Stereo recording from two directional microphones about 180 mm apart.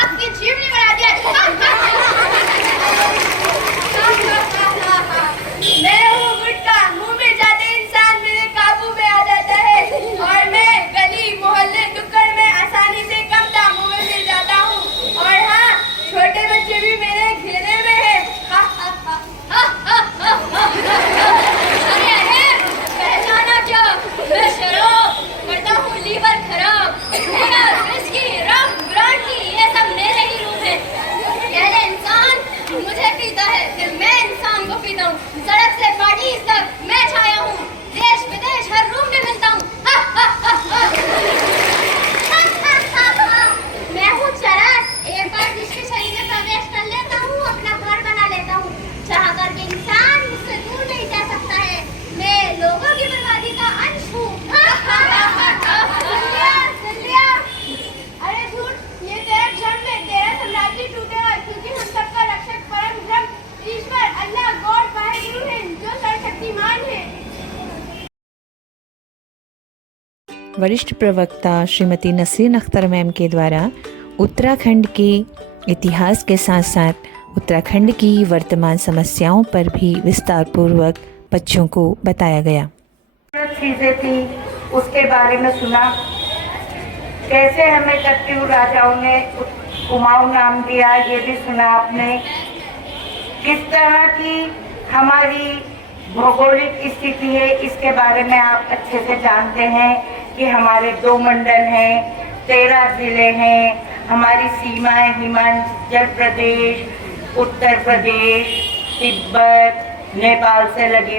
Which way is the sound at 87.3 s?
40° left (ahead or behind).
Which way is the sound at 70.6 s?
50° right (ahead or behind).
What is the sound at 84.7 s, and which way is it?
A woman's voice, 40° left (ahead or behind).